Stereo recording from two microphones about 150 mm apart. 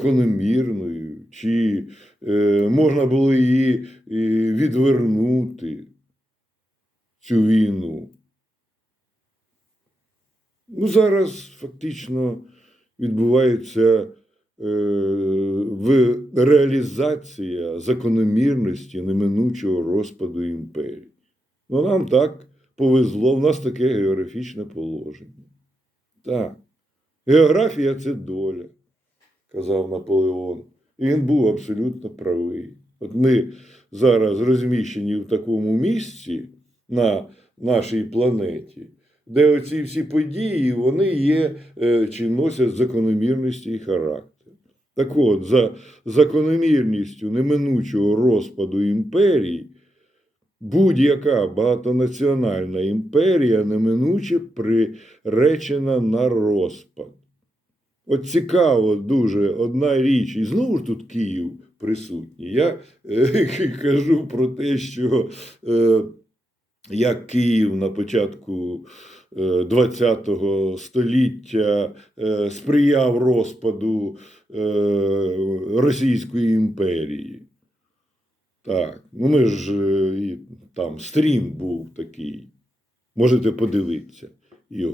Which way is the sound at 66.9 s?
50° left (ahead or behind).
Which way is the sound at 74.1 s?
55° left (ahead or behind).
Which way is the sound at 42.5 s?
50° left (ahead or behind).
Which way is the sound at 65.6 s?
40° right (ahead or behind).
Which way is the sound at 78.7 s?
Centre (ahead or behind).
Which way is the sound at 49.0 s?
50° left (ahead or behind).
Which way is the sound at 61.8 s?
50° left (ahead or behind).